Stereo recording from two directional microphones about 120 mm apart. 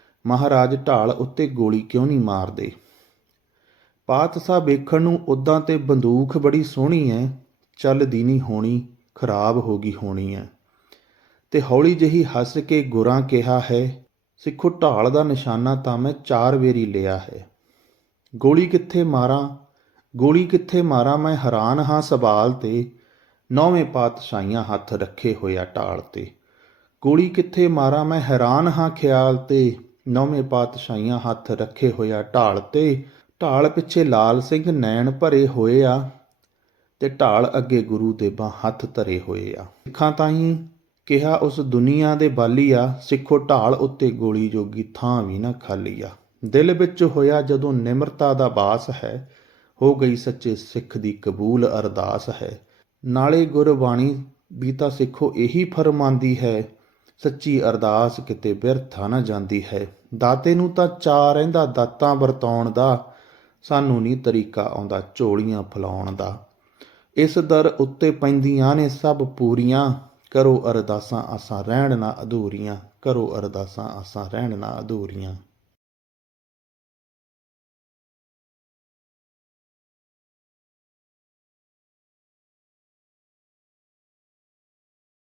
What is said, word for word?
ਮਹਾਰਾਜ ਢਾਲ ਉੱਤੇ ਗੋਲੀ ਕਿਉਂ ਨਹੀਂ ਮਾਰਦੇ? ਪਾਤਸ਼ਾਹ ਵੇਖਣ ਨੂੰ ਉੱਦਾਂ ਤੇ ਬੰਦੂਕ ਬੜੀ ਸੋਹਣੀ ਹੈ, ਚੱਲਦੀ ਨਹੀਂ ਹੋਣੀ, ਖਰਾਬ ਹੋ ਗਈ ਹੋਣੀ ਹੈ। ਤੇ ਹੌਲੀ ਜਿਹੀ ਹੱਸ ਕੇ ਗੁਰਾਂ ਕਿਹਾ ਹੈ, ਸਿੱਖੋ ਢਾਲ ਦਾ ਨਿਸ਼ਾਨਾ ਤਾਂ ਮੈਂ ਚਾਰ ਵੇਰੀ ਲਿਆ ਹੈ। ਗੋਲੀ ਕਿੱਥੇ ਮਾਰਾਂ, ਗੋਲੀ ਕਿੱਥੇ ਮਾਰਾਂ, ਮੈਂ ਹੈਰਾਨ ਹਾਂ ਸਵਾਲ ਤੇ, ਨੌਵੇਂ ਪਾਤਸ਼ਾਹੀਆਂ ਹੱਥ ਰੱਖੇ ਹੋਇਆ ਢਾਲ ਤੇ। ਗੋਲੀ ਕਿੱਥੇ ਮਾਰਾਂ, ਮੈਂ ਹੈਰਾਨ ਹਾਂ ਖਿਆਲ ਤੇ, ਨੌਵੇਂ ਪਾਤਸ਼ਾਹੀਆਂ ਹੱਥ ਰੱਖੇ ਹੋਇਆ ਢਾਲ ਤੇ। ਢਾਲ ਪਿੱਛੇ ਲਾਲ ਸਿੰਘ ਨੈਣ ਭਰੇ ਹੋਏ ਆ, ਤੇ ਢਾਲ ਅੱਗੇ ਗੁਰੂ ਦੇ ਬਾਂਹ ਹੱਥ ਧਰੇ ਹੋਏ ਆ। ਸਿੱਖਾਂ ਤਾਈਂ ਕਿਹਾ ਉਸ ਦੁਨੀਆ ਦੇ ਬਾਲੀ ਆ, ਸਿੱਖੋ ਢਾਲ ਉੱਤੇ ਗੋਲੀ ਜੋਗੀ ਥਾਂ ਵੀ ਨਾ ਖਾਲੀ ਆ। ਦਿਲ ਵਿੱਚ ਹੋਇਆ ਜਦੋਂ ਨਿਮਰਤਾ ਦਾ ਬਾਸ ਹੈ, ਹੋ ਗਈ ਸੱਚੇ ਸਿੱਖ ਦੀ ਕਬੂਲ ਅਰਦਾਸ ਹੈ। ਨਾਲੇ ਗੁਰਬਾਣੀ ਵੀ ਤਾਂ ਸਿੱਖੋ ਇਹੀ ਫਰਮਾਂਦੀ ਹੈ, ਸੱਚੀ ਅਰਦਾਸ ਕਿਤੇ ਬਿਰਥਾ ਨਾ ਜਾਂਦੀ ਹੈ। ਦਾਤੇ ਨੂੰ ਤਾਂ ਚਾਅ ਰਹਿੰਦਾ ਦਾਤਾਂ ਵਰਤਾਉਣ ਦਾ, ਸਾਨੂੰ ਨਹੀਂ ਤਰੀਕਾ ਆਉਂਦਾ ਝੋਲੀਆਂ ਫਲਾਉਣ ਦਾ। ਇਸ ਦਰ ਉੱਤੇ ਪੈਂਦੀਆਂ ਨੇ ਸਭ ਪੂਰੀਆਂ, ਕਰੋ ਅਰਦਾਸਾਂ ਆਸਾਂ ਰਹਿਣ ਨਾ ਅਧੂਰੀਆਂ, ਕਰੋ ਅਰਦਾਸਾਂ ਆਸਾਂ ਰਹਿਣ ਨਾ ਅਧੂਰੀਆਂ।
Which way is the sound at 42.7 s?
35° right (ahead or behind).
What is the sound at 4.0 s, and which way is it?
A man's voice, 30° right (ahead or behind).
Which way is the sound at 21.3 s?
30° right (ahead or behind).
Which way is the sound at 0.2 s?
30° right (ahead or behind).